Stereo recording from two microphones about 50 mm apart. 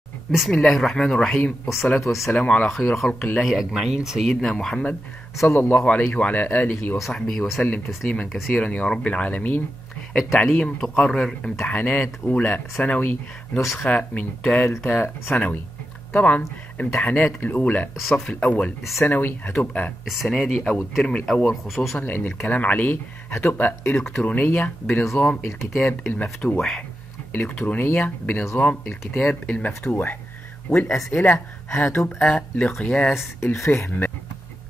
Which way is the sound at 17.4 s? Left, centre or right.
Left.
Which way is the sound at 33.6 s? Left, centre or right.
Left.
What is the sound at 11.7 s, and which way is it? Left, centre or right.
Speech, left.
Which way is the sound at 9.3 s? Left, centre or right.
Left.